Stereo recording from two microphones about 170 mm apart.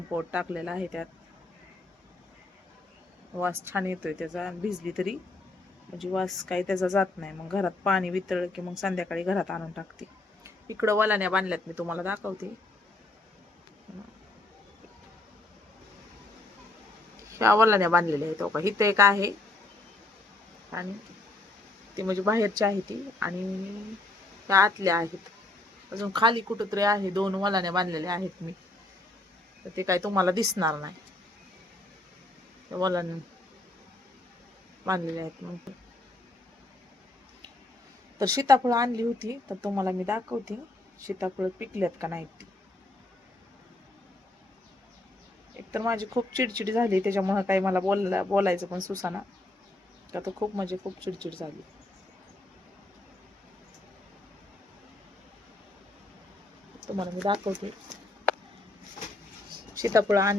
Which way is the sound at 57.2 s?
25° right (ahead or behind).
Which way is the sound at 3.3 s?
10° right (ahead or behind).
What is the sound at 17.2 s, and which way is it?
Speech, 15° right (ahead or behind).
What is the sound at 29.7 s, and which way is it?
Speech, 20° right (ahead or behind).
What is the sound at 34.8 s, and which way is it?
Speech, 20° right (ahead or behind).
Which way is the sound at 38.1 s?
20° right (ahead or behind).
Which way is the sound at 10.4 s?
15° right (ahead or behind).